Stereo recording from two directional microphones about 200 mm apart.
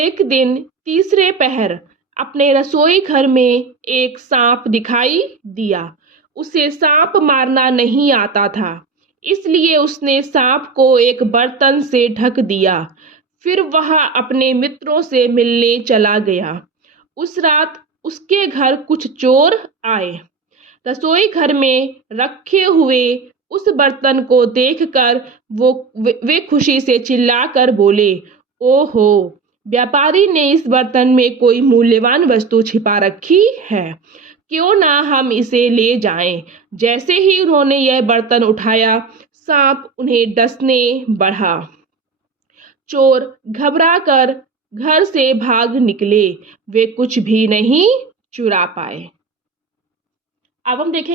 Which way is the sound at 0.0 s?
40° right (ahead or behind).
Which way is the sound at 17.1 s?
40° right (ahead or behind).